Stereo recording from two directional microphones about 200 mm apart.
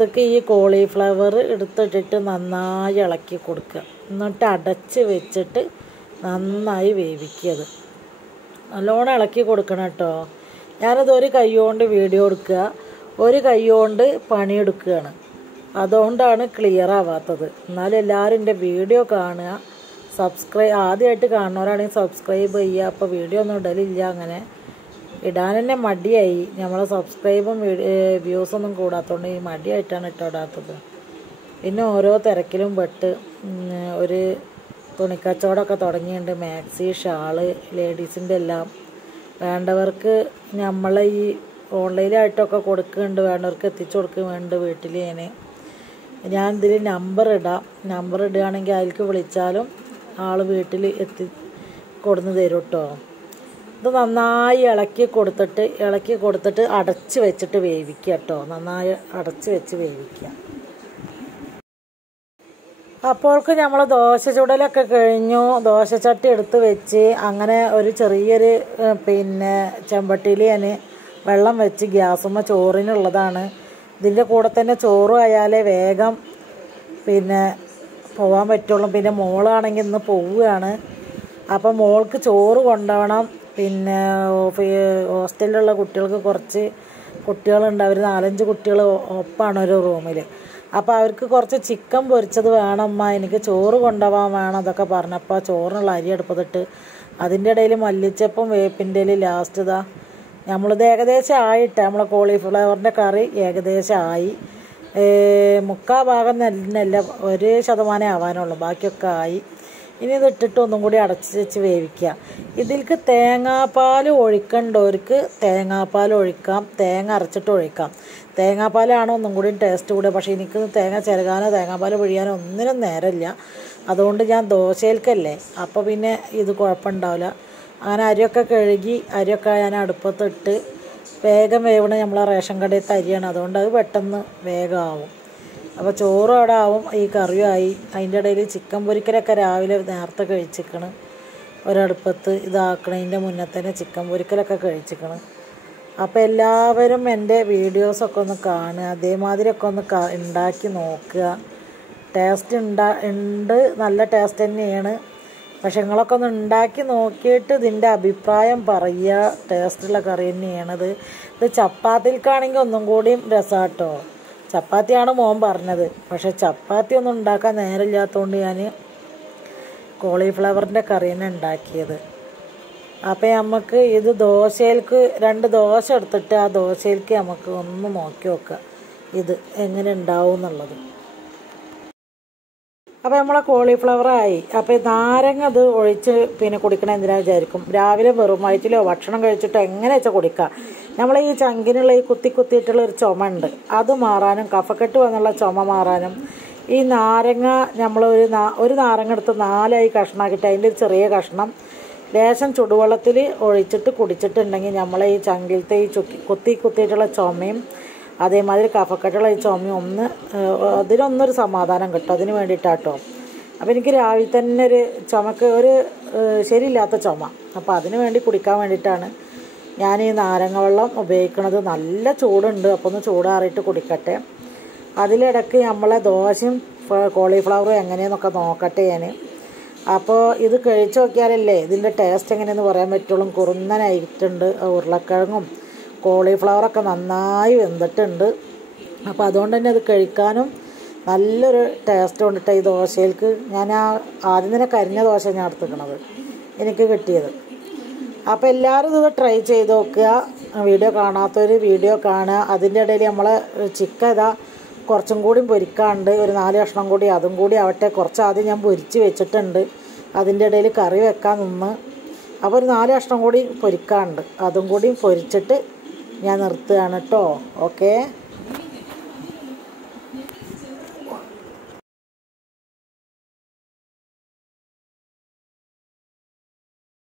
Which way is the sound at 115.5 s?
Centre (ahead or behind).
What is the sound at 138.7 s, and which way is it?
Speech, centre (ahead or behind).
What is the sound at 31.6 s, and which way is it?
A woman's voice, 5° right (ahead or behind).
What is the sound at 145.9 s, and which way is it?
Speech, 10° right (ahead or behind).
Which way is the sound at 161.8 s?
5° right (ahead or behind).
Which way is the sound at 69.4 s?
10° right (ahead or behind).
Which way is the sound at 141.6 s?
Centre (ahead or behind).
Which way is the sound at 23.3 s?
10° right (ahead or behind).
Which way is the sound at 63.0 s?
10° right (ahead or behind).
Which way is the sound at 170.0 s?
10° right (ahead or behind).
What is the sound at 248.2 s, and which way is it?
A woman's voice, 20° right (ahead or behind).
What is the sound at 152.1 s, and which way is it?
Speech, 10° right (ahead or behind).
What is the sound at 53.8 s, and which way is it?
Speech, 5° right (ahead or behind).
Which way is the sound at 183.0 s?
10° right (ahead or behind).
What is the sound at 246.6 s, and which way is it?
Speech, 15° right (ahead or behind).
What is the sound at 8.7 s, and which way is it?
A woman's voice, 5° right (ahead or behind).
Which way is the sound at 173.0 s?
10° right (ahead or behind).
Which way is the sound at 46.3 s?
5° right (ahead or behind).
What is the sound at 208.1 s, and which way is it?
A woman's voice, 5° right (ahead or behind).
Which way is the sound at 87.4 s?
10° right (ahead or behind).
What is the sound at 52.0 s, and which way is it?
Speech, 5° right (ahead or behind).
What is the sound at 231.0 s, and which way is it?
Speech, 15° right (ahead or behind).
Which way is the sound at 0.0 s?
5° right (ahead or behind).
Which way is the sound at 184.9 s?
10° right (ahead or behind).